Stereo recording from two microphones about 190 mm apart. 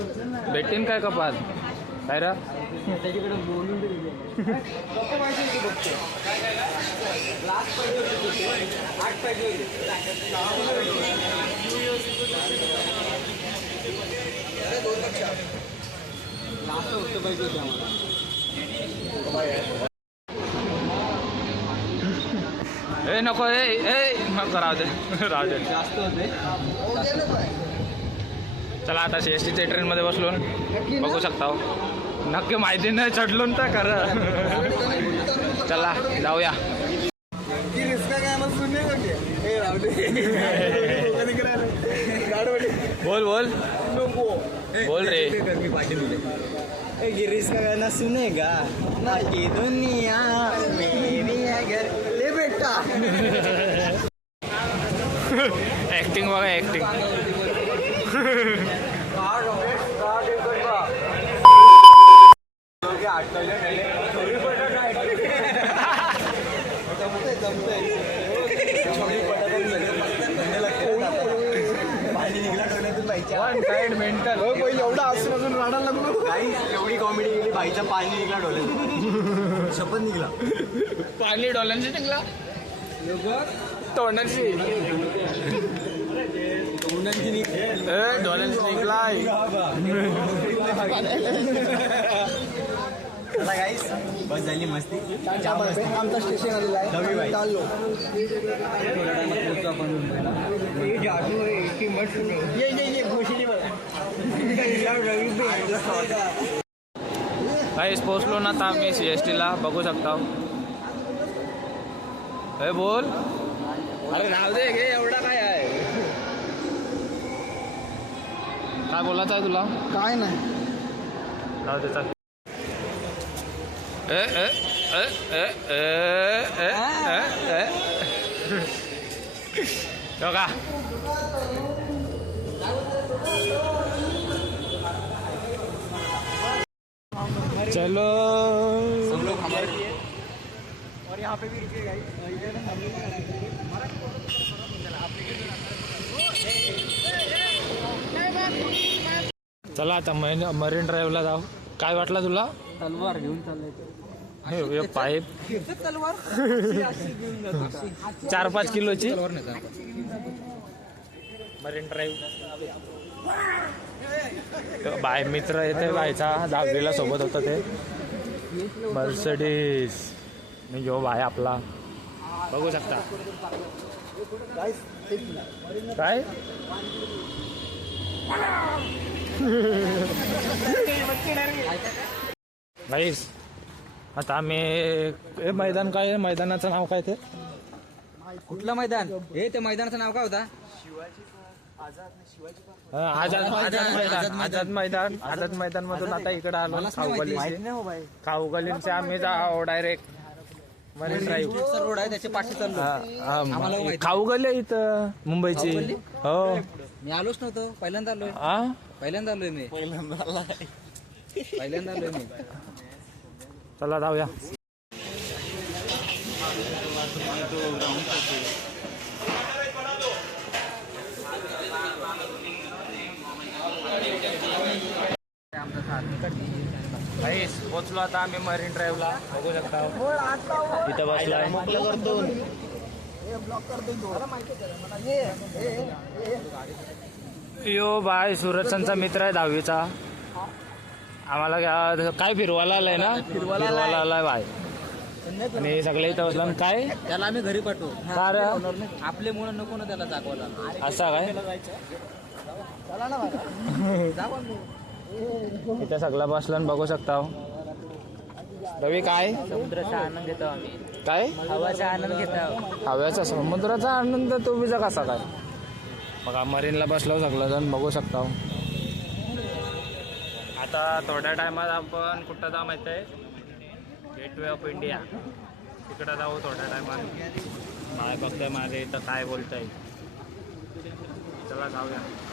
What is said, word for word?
भेटेन काय कपाल काय रा त्याच्याकडे बोलून आठ पाहिजे लास्ट होतं पाहिजे होते आम्हाला ए नको ए नको राहू दे राहू दे जास्त होते चला आता सी एस टीच्या ट्रेनमध्ये बसलो बघू शकता नक्की माहिती नाही चढलो तर खरं चला जाऊया बोल बोल बोल रे गिरीश का गाना सुनेगा ना ये दुनिया मेरी अगर ले बेटा ऍक्टिंग बघा ऍक्टिंग मेंटल एवढा असून अजून रडायला लागलो काही एवढी कॉमेडी केली बाईचं पाणी निघला डोळ्यात शपथ निघला पाणी डोळ्यांची निघला तोंडांची तोंडांची निघ डोळ्यांची निघला चला गाईस बस झाली मस्ती आमचा स्टेशन आलेला आहे चाललो गाईस पोहोचलो ना आता मी सी एस टीला बघू शकता हे बोल अरे राहू दे घे एवढा काय आहे काय बोलायचं आहे तुला काय नाही राहू दे चाल ए ए ए ए ए ए बघा चलो सब लोग हमारे लिए और यहाँ पे भी रुके गाइस चला आता मरीन ड्राईव्हला जाऊ काय वाटलं तुला तलवार घेऊन चाललाय पाईप तलवार चार पाच किलोची मरीन ड्राईव्ह बाय मित्र येते बायचा दहावीला सोबत होतं ते मर्सिडीज मी घेऊ बाय आपला बघू शकता काय गाईस आता आम्ही हे मैदान काय मैदानाचं नाव काय ते कुठलं मैदान हे ते मैदानाचं नाव काय होता आझाद मैदान आझाद मैदान आझाद मैदान मधून आता इकडे आलो खाऊगलींचे आम्ही जाऊ डायरेक्ट मरीन ड्राईव्ह रोड आहे त्याच्या पाठी चाललो खाऊगली इथं मुंबईची हो मी आलोच नव्हतो पहिल्यांदा आलोय पहिल्यांदा आलोय मी पहिल्यांदा पहिल्यांदा आलोय मी चला जाऊया पोचलो आता आम्ही मरीन ड्राईव्हला बघू शकता इथं बसलाय यो बाय सूरजचा मित्र आहे दहावीचा आम्हाला काय फिरवायला आलाय ना फिरवायला आलाय बाय आणि सगळे इथं बसला काय त्याला आम्ही घरी पाठवू आपले मुलं नको ना त्याला दाखवायला असा काय इथं सगळा बसला बघू शकता रवी काय समुद्राचा आनंद घेतो आम्ही काय हवाचा आनंद घेतो हव्याचा समुद्राचा आनंद तो बिजा कसा काय बघा मरीनला बसलो सगळं जण बघू शकता आता थोड्या टायमात आपण कुठं जाऊ माहिती आहे गेटवे ऑफ इंडिया तिकडं जाऊ थोड्या टायमात मला बघतंय माझे इथं काय बोलतंय चला जाऊया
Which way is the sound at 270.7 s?
15° left (ahead or behind).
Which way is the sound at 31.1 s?
Centre (ahead or behind).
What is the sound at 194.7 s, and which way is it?
Speech, 10° left (ahead or behind).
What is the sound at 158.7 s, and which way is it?
A man's voice, 5° left (ahead or behind).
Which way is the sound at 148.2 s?
40° right (ahead or behind).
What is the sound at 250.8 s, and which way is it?
Speech, 30° left (ahead or behind).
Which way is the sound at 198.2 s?
15° left (ahead or behind).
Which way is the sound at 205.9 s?
10° left (ahead or behind).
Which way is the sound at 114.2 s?
55° left (ahead or behind).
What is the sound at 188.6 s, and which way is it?
Speech, centre (ahead or behind).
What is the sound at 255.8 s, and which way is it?
Speech, 20° right (ahead or behind).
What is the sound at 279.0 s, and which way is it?
Speech, 15° left (ahead or behind).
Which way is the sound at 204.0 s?
10° right (ahead or behind).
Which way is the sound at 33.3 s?
10° left (ahead or behind).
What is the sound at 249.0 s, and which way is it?
A man's voice, 10° right (ahead or behind).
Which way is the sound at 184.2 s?
10° right (ahead or behind).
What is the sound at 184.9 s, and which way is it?
A man's voice, 10° right (ahead or behind).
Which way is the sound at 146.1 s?
55° left (ahead or behind).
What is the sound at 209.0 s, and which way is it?
Speech, 50° left (ahead or behind).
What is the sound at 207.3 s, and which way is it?
Speech, 55° left (ahead or behind).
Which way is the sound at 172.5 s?
50° right (ahead or behind).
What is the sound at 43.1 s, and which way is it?
Speech, 5° right (ahead or behind).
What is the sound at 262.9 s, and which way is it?
A man's voice, 25° right (ahead or behind).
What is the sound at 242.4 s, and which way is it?
A man's voice, 40° left (ahead or behind).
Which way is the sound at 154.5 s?
10° right (ahead or behind).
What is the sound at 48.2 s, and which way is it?
Speech, 30° right (ahead or behind).